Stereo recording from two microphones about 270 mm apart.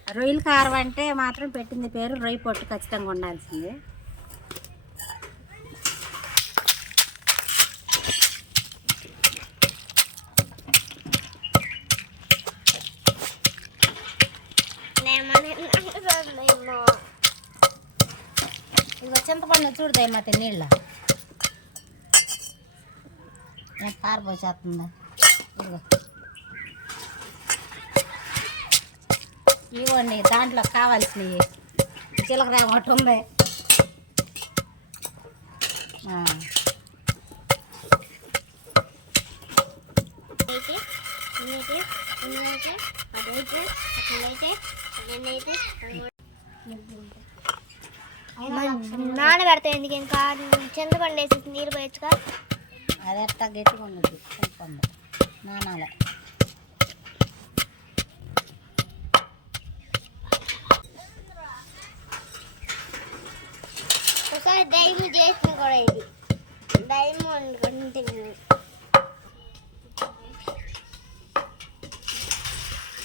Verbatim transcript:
రొయ్యల కారం అంటే మాత్రం పెట్టింది పేరు రొయ్య పొట్టు ఖచ్చితంగా ఉండాల్సింది. ఇదిగో చింతపండు చూడదాయి మత నీళ్ళ పారిపోసేస్తుందా. ఇదిగో ఇవ్వండి దాంట్లో కావాల్సినవి జీలకర్ర ఒకటి ఉంది, నానబెడతా ఎందుకు ఇంకా చింతపండు వేసి నీళ్ళు పోయచ్చుగా. అది ఎట్టా గట్టిగా ఉండదు చింతపండు నానాలే. ఒకసారి దైము చేసిన కూడా ఇది దైము అనుకుంటే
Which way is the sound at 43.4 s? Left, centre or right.
Centre.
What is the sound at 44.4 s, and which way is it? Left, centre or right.
A child's voice, right.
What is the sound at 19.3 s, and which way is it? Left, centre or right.
Speech, left.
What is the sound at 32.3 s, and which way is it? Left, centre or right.
Speech, left.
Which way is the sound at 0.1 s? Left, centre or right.
Centre.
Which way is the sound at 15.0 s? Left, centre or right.
Centre.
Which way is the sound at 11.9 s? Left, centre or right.
Centre.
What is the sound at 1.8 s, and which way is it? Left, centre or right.
A woman's voice, centre.